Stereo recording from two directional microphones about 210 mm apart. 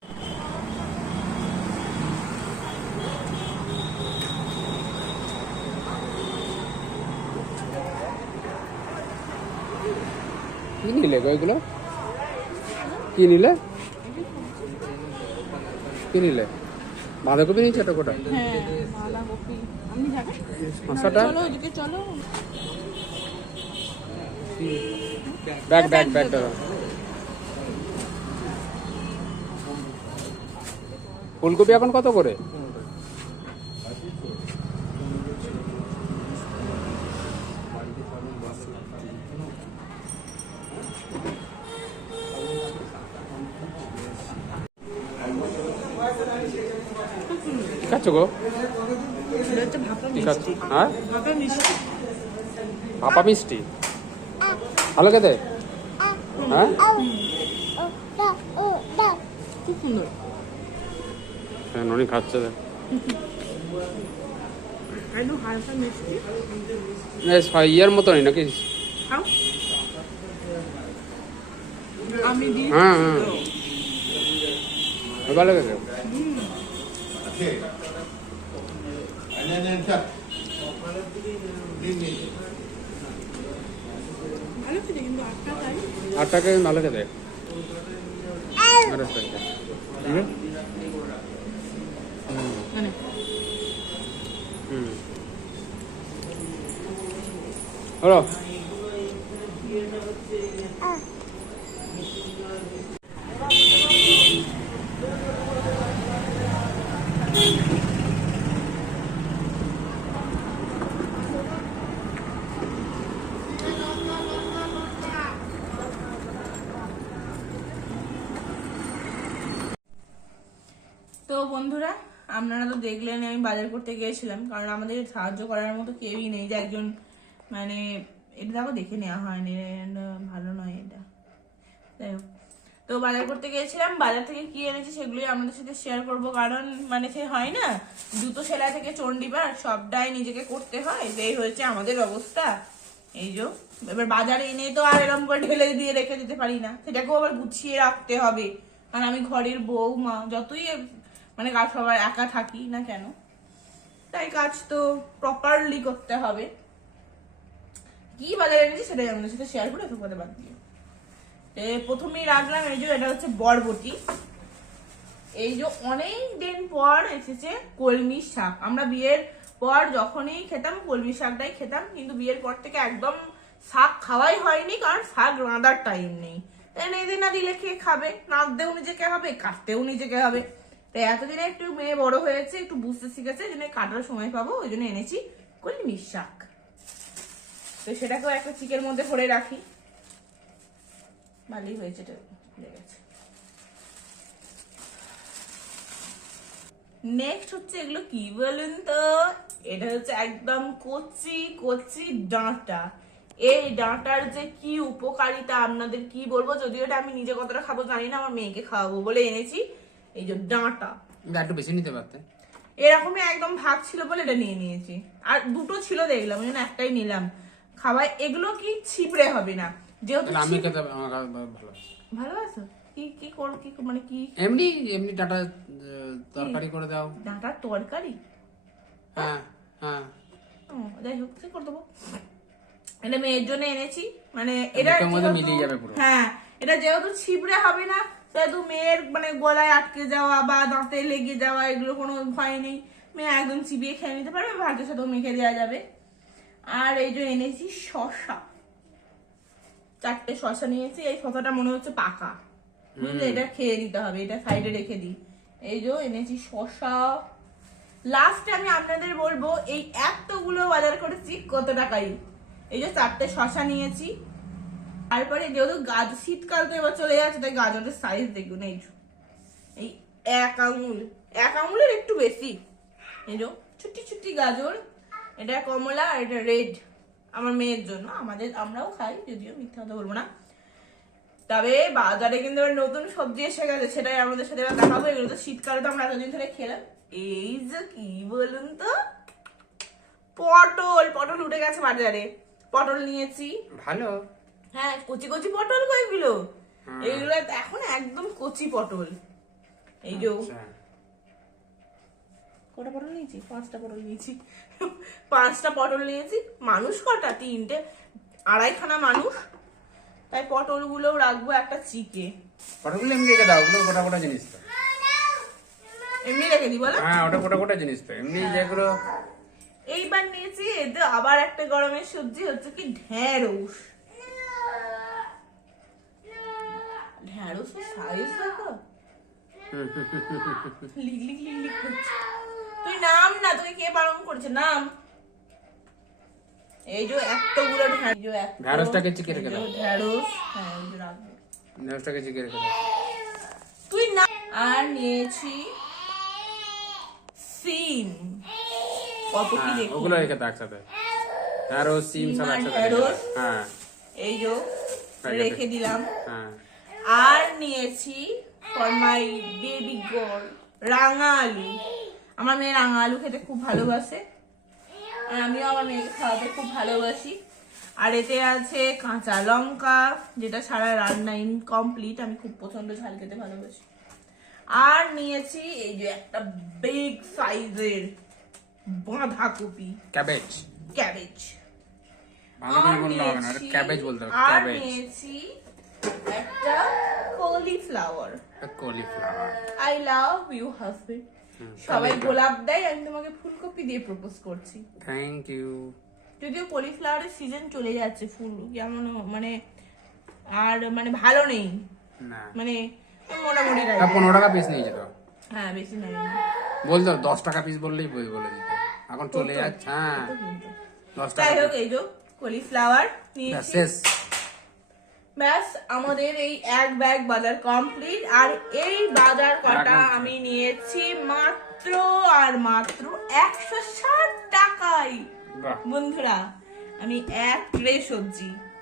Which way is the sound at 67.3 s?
Centre (ahead or behind).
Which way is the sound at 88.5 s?
10° left (ahead or behind).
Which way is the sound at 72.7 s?
Centre (ahead or behind).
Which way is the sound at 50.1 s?
Centre (ahead or behind).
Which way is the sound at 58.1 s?
20° left (ahead or behind).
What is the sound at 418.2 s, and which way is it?
Speech, 15° left (ahead or behind).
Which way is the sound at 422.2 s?
20° left (ahead or behind).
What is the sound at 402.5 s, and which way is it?
Speech, 45° left (ahead or behind).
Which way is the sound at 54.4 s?
20° left (ahead or behind).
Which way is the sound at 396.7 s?
10° left (ahead or behind).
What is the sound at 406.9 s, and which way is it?
A woman's voice, 20° left (ahead or behind).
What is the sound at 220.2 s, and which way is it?
Speech, 25° left (ahead or behind).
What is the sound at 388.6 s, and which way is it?
Speech, 20° left (ahead or behind).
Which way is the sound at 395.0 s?
15° left (ahead or behind).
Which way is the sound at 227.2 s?
10° left (ahead or behind).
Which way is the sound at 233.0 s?
10° left (ahead or behind).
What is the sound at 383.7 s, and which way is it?
Speech, 20° left (ahead or behind).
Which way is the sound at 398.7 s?
50° left (ahead or behind).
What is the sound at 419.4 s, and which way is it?
A woman's voice, 45° left (ahead or behind).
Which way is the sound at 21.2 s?
20° left (ahead or behind).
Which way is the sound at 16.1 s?
20° left (ahead or behind).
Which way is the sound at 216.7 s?
5° left (ahead or behind).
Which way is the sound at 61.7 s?
5° left (ahead or behind).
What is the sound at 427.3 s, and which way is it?
A woman's voice, 45° left (ahead or behind).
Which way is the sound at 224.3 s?
20° left (ahead or behind).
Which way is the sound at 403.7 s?
20° left (ahead or behind).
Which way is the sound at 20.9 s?
10° left (ahead or behind).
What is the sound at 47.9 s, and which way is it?
A man's voice, 5° left (ahead or behind).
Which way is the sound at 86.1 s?
5° left (ahead or behind).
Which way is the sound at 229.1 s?
25° left (ahead or behind).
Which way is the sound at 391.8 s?
15° left (ahead or behind).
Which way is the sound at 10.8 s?
15° left (ahead or behind).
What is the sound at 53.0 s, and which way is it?
A man's voice, 5° left (ahead or behind).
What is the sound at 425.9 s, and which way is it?
Speech, 25° left (ahead or behind).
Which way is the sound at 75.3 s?
10° right (ahead or behind).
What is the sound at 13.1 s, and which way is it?
Speech, 15° left (ahead or behind).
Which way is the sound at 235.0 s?
20° left (ahead or behind).